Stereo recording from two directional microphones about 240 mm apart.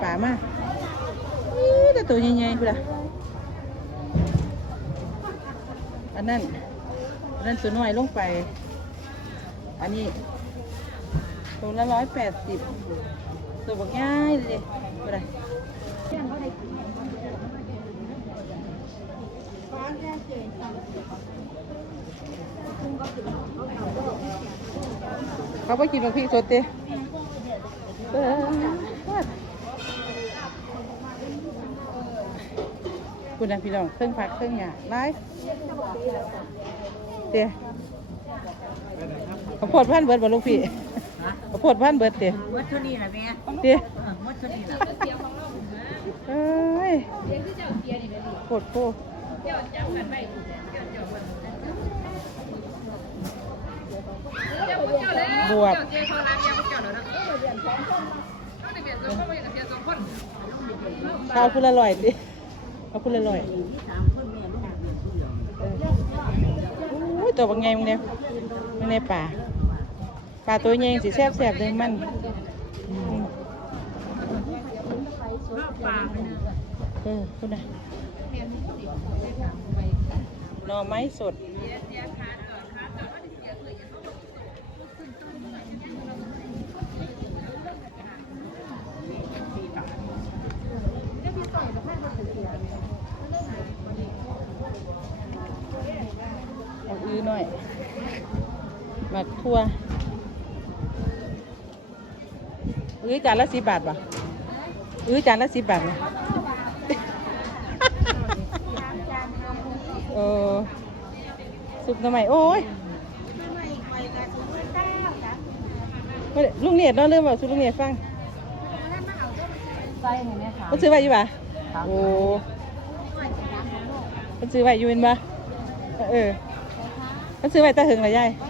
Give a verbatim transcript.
ปลามานี่แต่ตัวใหญ่ๆพุ่นล่ะอันนั้นอันนั้นตัวน้อยลงไปอันนี้ตัวละร้อยแปดสิบตัวบักง่ายเลยพุ่นล่ะเขาไปกินบางพริกสดเต้คุณนะพี่น้องเครื่องผักเครื่องหยาไล่เต้ข้าวโพดพันเบิดบ่ลูกพี่ข้าวโพดพันเบิดเต้มดเท่านี้แหละแม่เต้มดเท่านี้แหละเอ้ยโคตรโคตรบวบข้าวพุ่นละลอยดิข้าวพุ่นละลอยโอ้ยตัวบางไงมึงเนี่ยมึงในป่าป่าตัวใหญ่สิแซ่บแซ่บเลยมันเออพุ่นน่ะหน่อไม้สดเอาอื้อหน่อยหมักทั่วอื้อจานละสิบบาทป่ะอื้อจานละสิบบาทนะเออสุกทำไมโอ้ยลุงเนียดนอนเรื่องแบบสุลุงเนียดฟังเขาซื้อไว้อยู่ป่ะโอ้เขาซื้อไว้อยู่เป็นป่ะเออเขาซื้อไว้ตาหึงเหรอยาย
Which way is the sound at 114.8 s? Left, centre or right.
Left.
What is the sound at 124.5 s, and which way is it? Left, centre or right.
A woman's voice, centre.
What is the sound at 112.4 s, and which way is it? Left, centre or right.
A woman's voice, centre.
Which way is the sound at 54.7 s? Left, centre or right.
Left.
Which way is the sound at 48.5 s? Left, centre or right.
Left.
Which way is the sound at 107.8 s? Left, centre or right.
Centre.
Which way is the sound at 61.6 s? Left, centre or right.
Centre.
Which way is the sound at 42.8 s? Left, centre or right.
Left.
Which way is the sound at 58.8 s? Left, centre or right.
Left.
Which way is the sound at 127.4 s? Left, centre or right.
Centre.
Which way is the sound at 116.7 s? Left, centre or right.
Centre.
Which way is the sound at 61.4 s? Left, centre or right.
Left.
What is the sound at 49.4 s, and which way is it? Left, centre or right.
Speech, left.